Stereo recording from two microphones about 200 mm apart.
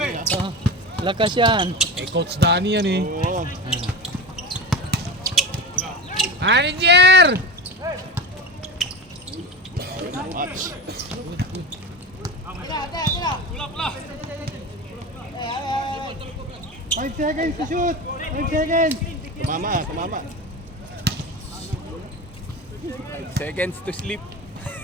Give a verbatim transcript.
Oh, lakas yan. Eh, Coach Danny yan eh. Oo. Manager! Watch. Pula, pula. five seconds to shoot. five seconds. Tumama, tumama. five seconds to sleep.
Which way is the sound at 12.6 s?
20° left (ahead or behind).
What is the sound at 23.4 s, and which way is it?
Speech, 10° left (ahead or behind).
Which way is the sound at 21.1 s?
55° right (ahead or behind).